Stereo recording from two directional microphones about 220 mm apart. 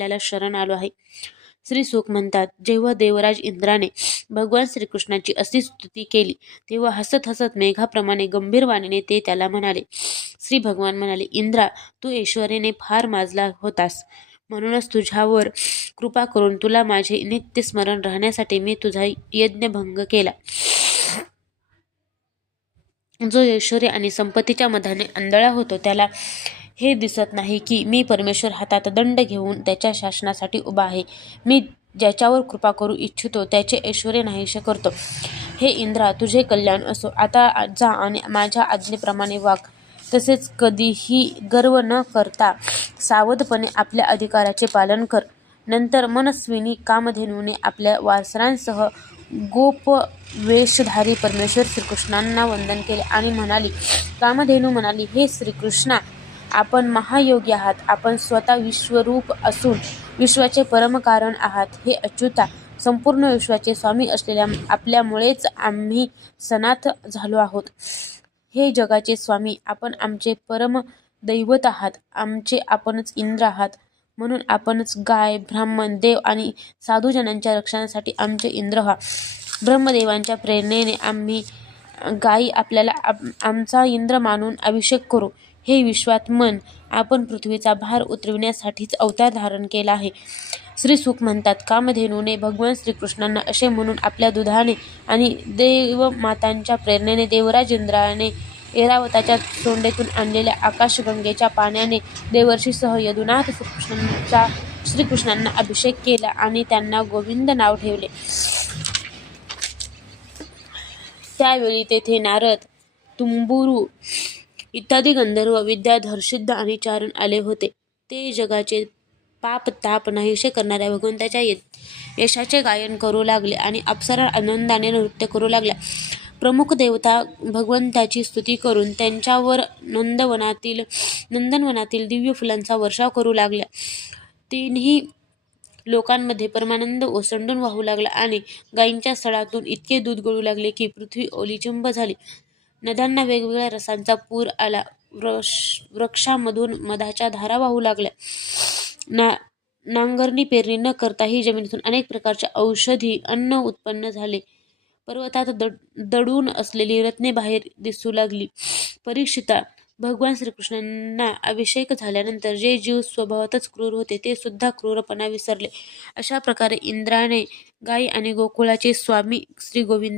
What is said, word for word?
आपल्याला शरण आलो आहे. श्री सुख म्हणतात, जेव्हा देवराज इंद्राने भगवान श्रीकृष्णाची अशी स्तुती केली तेव्हा हसत हसत मेघाप्रमाणे गंभीर वाणीने ते त्याला म्हणाले. श्री भगवान म्हणाले, इंद्रा, तू ऐश्वर्याने फार माजला होतास, म्हणूनच तुझ्यावर कृपा करून तुला माझे नित्य स्मरण राहण्यासाठी मी तुझा यज्ञभंग केला. जो ऐश्वर्य आणि संपत्तीच्या मधाने आंधळा होतो त्याला हे दिसत नाही की मी परमेश्वर हातात दंड घेऊन त्याच्या शासनासाठी उभा आहे. मी ज्याच्यावर कृपा करू इच्छितो त्याचे ऐश्वर्य नाहीसे करतो. हे इंद्रा, तुझे कल्याण असो. आता जा आणि माझ्या आज्ञेप्रमाणे वाग. तसेच कधीही गर्व न करता सावधपणे आपल्या अधिकाराचे पालन कर. नंतर मनस्विनी कामधेनूने आपल्या वारसांसह गोप वेशधारी परमेश्वर श्रीकृष्णांना वंदन केले आणि म्हणाली. कामधेनू म्हणाली, हे श्रीकृष्णा, आपण महायोगी आहात. आपण स्वतः विश्वरूप असून विश्वाचे परमकारण आहात. हे अच्युता, संपूर्ण विश्वाचे स्वामी असलेल्या आपल्यामुळेच आम्ही सनाथ झालो आहोत. हे जगाचे स्वामी, आपण आमचे परम दैवत आहात. आमचे आपणच इंद्र आहात, म्हणून आपणच गाय, ब्राह्मण, देव आणि साधूजनांच्या रक्षणासाठी आमचे इंद्र व्हा. ब्रह्मदेवांच्या प्रेरणेने आम्ही गायी आपल्याला आमचा इंद्र मानून अभिषेक करू. हे विश्वात्मन, आपण पृथ्वीचा भार उतरविण्यासाठीच अवतार धारण केला आहे. श्री सुख म्हणतात, कामधेनूने भगवान श्रीकृष्णांना असे म्हणून आपल्या दुधाने आणि देवमातांच्या प्रेरणेने देवराज इंद्राने ऐरावताच्या सोंडेतून आणलेल्या आकाशगंगेच्या पाण्याने देवर्षीसह यदुनाथ श्रीकृष्णांचा श्रीकृष्णांना अभिषेक केला आणि त्यांना गोविंद नाव ठेवले. त्यावेळी तेथे नारद, तुंबुरू इत्यादी गंधर्व, विद्याधर, सिद्ध आणि चारण आले होते. ते जगाचे पाप ताप नाहीसे करणाऱ्या भगवंताच्या यशाचे गायन करू लागले आणि अप्सरा आनंदाने नृत्य करू लागल्या. प्रमुख देवता भगवंताची स्तुती करून त्यांच्यावर नंदवनातील नंदनवनातील दिव्य फुलांचा वर्षाव करू लागल्या. तीनही लोकांमध्ये परमानंद ओसंडून वाहू लागला आणि गायींच्या सडातून इतके दूध गळू लागले की पृथ्वी ओलीचंब झाली. नद्यांना वेगवेगळ्या रसांचा पूर आला. वृक्षांमधून मधाच्या धारा वाहू लागल्या. ना नांगरणी पेरणी न करताही जमिनीतून अनेक प्रकारच्या औषधी अन्न उत्पन्न झाले. पर्वतात दड दडून असलेली रत्ने बाहेर दिसू लागली. परीक्षिता, भगवान श्रीकृष्णांना अभिषेक झाल्यानंतर जे जीव स्वभावातच क्रूर होते ते सुद्धा क्रूरपणा विसरले. अशा प्रकारे इंद्राने गायी आणि गोकुळाचे स्वामी श्री गोविंद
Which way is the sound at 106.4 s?
20° left (ahead or behind).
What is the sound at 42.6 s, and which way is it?
Speech, 5° left (ahead or behind).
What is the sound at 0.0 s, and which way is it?
Speech, 30° left (ahead or behind).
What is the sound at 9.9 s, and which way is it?
Speech, 20° left (ahead or behind).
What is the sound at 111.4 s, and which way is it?
Speech, 20° left (ahead or behind).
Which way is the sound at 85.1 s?
20° left (ahead or behind).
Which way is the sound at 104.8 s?
20° left (ahead or behind).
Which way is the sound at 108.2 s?
15° left (ahead or behind).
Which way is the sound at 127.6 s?
20° left (ahead or behind).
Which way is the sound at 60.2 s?
15° left (ahead or behind).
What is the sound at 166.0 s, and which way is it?
A woman's voice, 45° left (ahead or behind).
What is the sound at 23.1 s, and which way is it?
A woman's voice, 30° left (ahead or behind).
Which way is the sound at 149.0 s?
25° left (ahead or behind).